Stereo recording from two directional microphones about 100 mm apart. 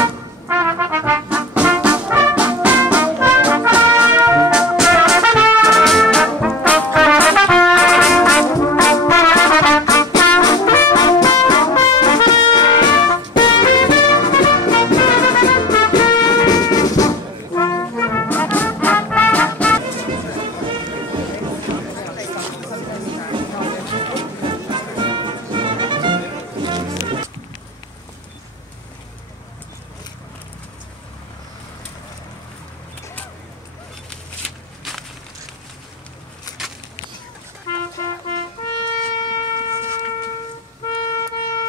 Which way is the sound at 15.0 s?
50° left (ahead or behind).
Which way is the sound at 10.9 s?
40° left (ahead or behind).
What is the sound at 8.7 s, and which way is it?
Brass instrument, 30° left (ahead or behind).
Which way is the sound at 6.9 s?
5° right (ahead or behind).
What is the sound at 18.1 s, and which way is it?
Music, 20° left (ahead or behind).